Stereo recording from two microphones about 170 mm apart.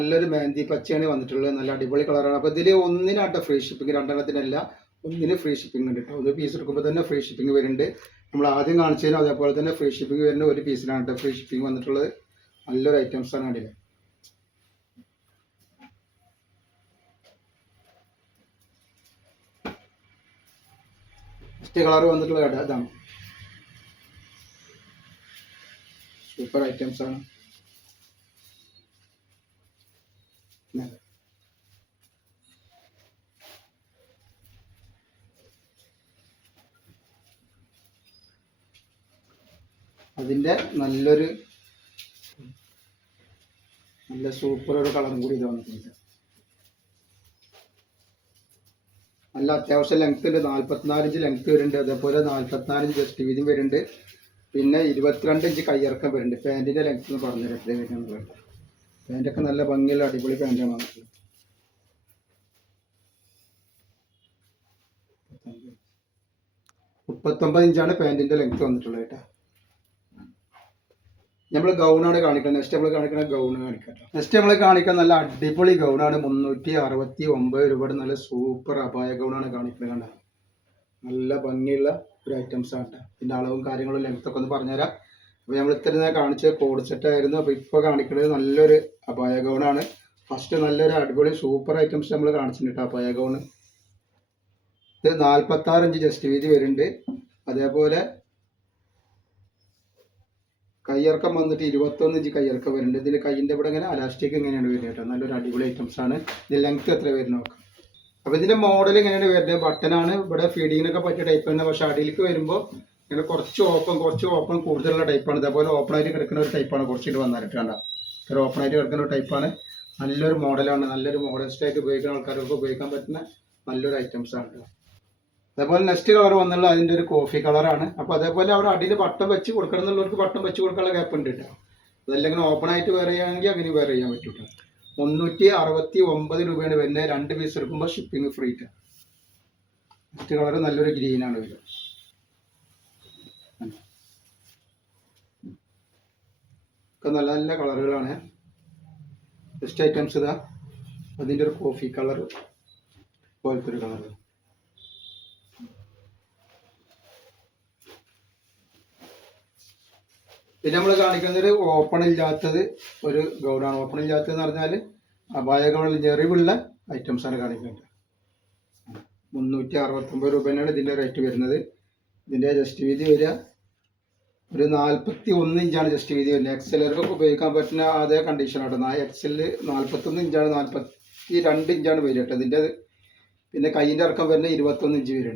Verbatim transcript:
നല്ലൊരു മെഹന്തി പച്ചയാണ് വന്നിട്ടുള്ളത്. നല്ല അടിപൊളി കളറാണ്. അപ്പോൾ ഇതിൽ ഒന്നിനാട്ടോ ഫ്രീ ഷിപ്പിംഗ്, രണ്ടെണ്ണത്തിനല്ല ഒന്നിന് ഫ്രീ ഷിപ്പിംഗ് ഉണ്ട് കേട്ടോ. ഒരു പീസ് എടുക്കുമ്പോൾ തന്നെ ഫ്രീ ഷിപ്പിംഗ് വരുന്നുണ്ട്. നമ്മൾ ആദ്യം കാണിച്ചതിനും അതേപോലെ തന്നെ ഫ്രീ ഷിപ്പിംഗ് വരുന്ന ഒരു പീസിനാണ് കേട്ടോ ഫ്രീ ഷിപ്പിംഗ് വന്നിട്ടുള്ളത്. നല്ലൊരു ഐറ്റംസാണ് അടിയിൽ. ഫസ്റ്റ് കളർ വന്നിട്ടുള്ള കേട്ടോ അതാണ്. സൂപ്പർ ഐറ്റംസാണ്. അതിൻ്റെ നല്ലൊരു നല്ല സൂപ്പർ ഒരു കളറും കൂടി ഇത് വന്നിട്ടുണ്ട്. നല്ല അത്യാവശ്യം ലെങ്ത് ഉണ്ട്. നാൽപ്പത്തിനാലിഞ്ച് ലെങ്ത് വരുന്നുണ്ട്. അതേപോലെ നാൽപ്പത്തിനാലിഞ്ച് ജസ്റ്റ് വീതിയും വരുന്നുണ്ട്. പിന്നെ ഇരുപത്തിരണ്ട് ഇഞ്ച് കയ്യിറക്കം വരുന്നുണ്ട്. പാൻറ്റിൻ്റെ ലെങ്ത് എന്ന് പറഞ്ഞാൽ എത്ര വരുന്നുണ്ട്. പാൻറ്റൊക്കെ നല്ല ഭംഗിയുള്ള അടിപൊളി പാൻറ്റാണ് വന്നിട്ടുള്ളത്. മുപ്പത്തൊമ്പത് ഇഞ്ചാണ് പാൻറ്റിൻ്റെ ലെങ്ത് വന്നിട്ടുള്ളത് കേട്ടോ. നമ്മൾ ഗൗണാണ് കാണിക്കുന്നത്. നെക്സ്റ്റ് നമ്മൾ കാണിക്കുന്ന ഗൗണ് കാണിക്കാം. നെക്സ്റ്റ് നമ്മൾ കാണിക്കാൻ നല്ല അടിപൊളി ഗൗണാണ്. മുന്നൂറ്റി അറുപത്തി ഒമ്പത് രൂപയുടെ നല്ല സൂപ്പർ അപായ ഗൗണാണ് കാണിക്കുന്നത്. കണ്ട നല്ല ഭംഗിയുള്ള ഒരു ഐറ്റംസ് ആണ്. ഇതിൻ്റെ അളവും കാര്യങ്ങളും ലെങ്ത്തൊക്കെ ഒന്ന് പറഞ്ഞുതരാം. അപ്പോൾ നമ്മൾ ഇത്ര നേരം കാണിച്ചത് കോഡ് സെറ്റ് ആയിരുന്നു. അപ്പോൾ ഇപ്പോൾ കാണിക്കുന്നത് നല്ലൊരു അപായ ഗൗണാണ്. ഫസ്റ്റ് നല്ലൊരു അടിപൊളി സൂപ്പർ ഐറ്റംസ് നമ്മൾ കാണിച്ചിട്ടുണ്ട് അപായ ഗൗണ്. ഇത് നാൽപ്പത്താറ് ഇഞ്ച് ജസ്റ്റ് വീതി വരുന്നുണ്ട്. അതേപോലെ കയ്യിറക്കം വന്നിട്ട് ഇരുപത്തൊന്ന് ഇഞ്ച് കയ്യിറക്കം വരുന്നുണ്ട്. ഇതിൽ കയ്യിൻ്റെ ഇവിടെ ഇങ്ങനെ അലാസ്റ്റിക് ഇങ്ങനെയാണ് വരുന്നത് കേട്ടോ. നല്ലൊരു അടിപൊളി ഐറ്റംസ് ആണ്. ഇത് ലെങ്ത് എത്ര വരുന്നത് നോക്കാം. അപ്പോൾ ഇതിൻ്റെ മോഡൽ ഇങ്ങനെയാണ് വരുന്നത്. ബട്ടനാണ്. ഇവിടെ ഫീഡിങ്ങിനൊക്കെ പറ്റിയ ടൈപ്പ് തന്നെ. പക്ഷേ അടിയിലേക്ക് വരുമ്പോൾ ഇങ്ങനെ കുറച്ച് ഓപ്പൺ കുറച്ച് ഓപ്പൺ കൂടുതലുള്ള ടൈപ്പാണ്. ഇതേപോലെ ഓപ്പൺ ആയിട്ട് കിടക്കുന്ന ഒരു ടൈപ്പാണ്. കുറച്ചിട്ട് വന്നിട്ട് കണ്ട ഇത്ര ഓപ്പൺ ആയിട്ട് കിടക്കുന്ന ഒരു ടൈപ്പാണ്. നല്ലൊരു മോഡലാണ്. നല്ലൊരു മോഡലിസ്റ്റായിട്ട് ഉപയോഗിക്കുന്ന ആൾക്കാർക്ക് ഉപയോഗിക്കാൻ പറ്റുന്ന നല്ലൊരു ഐറ്റംസ് ആണ് കേട്ടോ. അതേപോലെ നെക്സ്റ്റ് കളർ വന്നുള്ള അതിൻ്റെ ഒരു കോഫി കളറാണ്. അപ്പോൾ അതേപോലെ അവിടെ അടിയിൽ ബട്ടൺ വെച്ച് കൊടുക്കണം എന്നുള്ളവർക്ക് ബട്ടൺ വെച്ച് കൊടുക്കാനുള്ള ഗ്യാപ്പ് ഉണ്ട് കേട്ടോ. അതല്ലെങ്കിൽ ഓപ്പൺ ആയിട്ട് വെയർ ചെയ്യുകയാണെങ്കിൽ അങ്ങനെ വെയർ ചെയ്യാൻ പറ്റും കേട്ടോ. മുന്നൂറ്റി അറുപത്തി ഒമ്പത് രൂപയാണ് വരുന്നത്. രണ്ട് പീസ് എടുക്കുമ്പോൾ ഷിപ്പിംഗ് ഫ്രീ കേട്ടോ. നെക്സ്റ്റ് കളർ നല്ലൊരു ഗ്രീനാണ് വരിക. ഒക്കെ നല്ല നല്ല കളറുകളാണ്. നെക്സ്റ്റ് ഐറ്റംസ് ഇതാ അതിൻ്റെ ഒരു കോഫി കളർ പോലത്തെ ഒരു കളർ. പിന്നെ നമ്മൾ കാണിക്കുന്നത് ഒരു ഓപ്പൺ ഇല്ലാത്തത് ഒരു ഗൗണാണ്. ഓപ്പൺ ഇല്ലാത്തതെന്ന് പറഞ്ഞാൽ അപായ ഗൗണിൽ ഞെറിവുള്ള ഐറ്റംസാണ് കാണിക്കുന്നത്. മുന്നൂറ്റി അറുപത്തൊമ്പത് രൂപയാണ് ഇതിൻ്റെ റേറ്റ് വരുന്നത്. ഇതിൻ്റെ ജസ്റ്റ് വീതി വരിക ഒരു നാൽപ്പത്തി ഒന്ന് ഇഞ്ചാണ് ജസ്റ്റ് വീതി വരുന്നത്. എക്സലർക്കൊക്കെ ഉപയോഗിക്കാൻ പറ്റുന്ന അതേ കണ്ടീഷനാണ് കേട്ടോ. എക്സലിൽ നാൽപ്പത്തൊന്ന് ഇഞ്ചാണ് നാൽപ്പത്തി രണ്ട് ഇഞ്ചാണ് വരിക കേട്ടോ ഇതിൻ്റെ. പിന്നെ കയ്യിൻ്റെ ഇറക്കം വരുന്ന ഇരുപത്തൊന്ന് ഇഞ്ച് വരുന്നുണ്ട്.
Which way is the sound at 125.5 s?
10° left (ahead or behind).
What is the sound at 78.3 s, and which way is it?
Speech, 10° left (ahead or behind).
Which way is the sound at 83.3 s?
15° left (ahead or behind).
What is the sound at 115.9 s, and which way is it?
A man's voice, 5° left (ahead or behind).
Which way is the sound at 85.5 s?
15° left (ahead or behind).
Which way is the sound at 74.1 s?
15° left (ahead or behind).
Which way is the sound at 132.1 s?
10° left (ahead or behind).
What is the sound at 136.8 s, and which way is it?
Speech, 10° left (ahead or behind).